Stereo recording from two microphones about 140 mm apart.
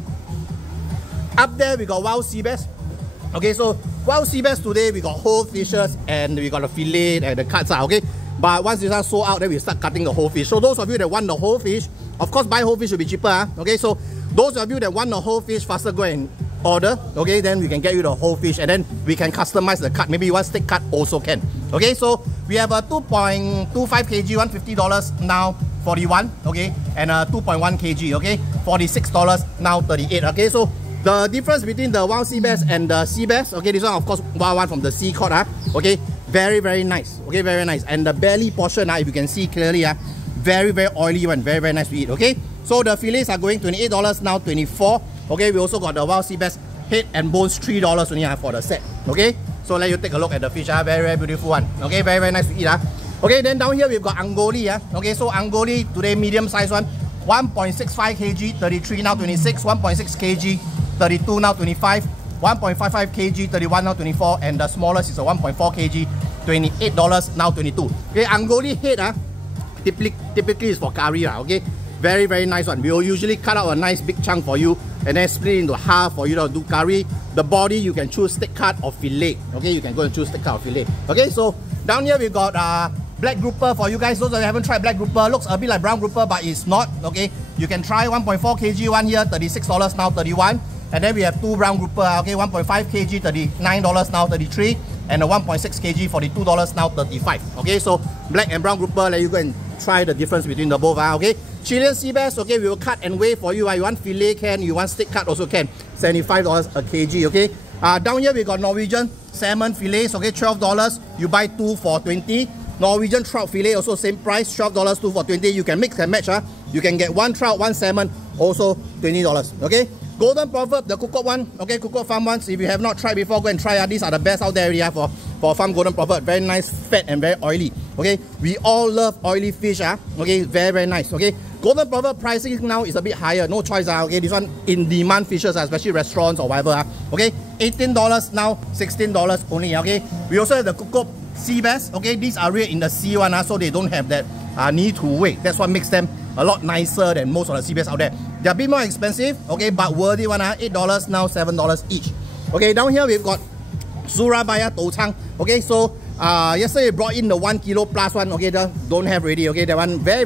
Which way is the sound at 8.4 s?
10° left (ahead or behind).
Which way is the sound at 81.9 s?
Centre (ahead or behind).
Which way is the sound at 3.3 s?
10° left (ahead or behind).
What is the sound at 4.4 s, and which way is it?
Speech, centre (ahead or behind).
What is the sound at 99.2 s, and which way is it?
Speech, 20° left (ahead or behind).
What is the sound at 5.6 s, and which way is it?
Speech, 15° left (ahead or behind).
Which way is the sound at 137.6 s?
5° right (ahead or behind).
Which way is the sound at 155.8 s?
5° right (ahead or behind).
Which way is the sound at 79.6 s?
30° left (ahead or behind).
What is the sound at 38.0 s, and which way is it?
Speech, 20° left (ahead or behind).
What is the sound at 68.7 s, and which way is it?
A man's voice, 5° left (ahead or behind).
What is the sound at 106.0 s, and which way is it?
A man's voice, 20° right (ahead or behind).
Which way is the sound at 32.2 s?
20° left (ahead or behind).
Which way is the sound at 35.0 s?
15° left (ahead or behind).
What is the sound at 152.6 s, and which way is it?
Speech, 15° right (ahead or behind).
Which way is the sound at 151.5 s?
25° right (ahead or behind).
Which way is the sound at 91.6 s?
Centre (ahead or behind).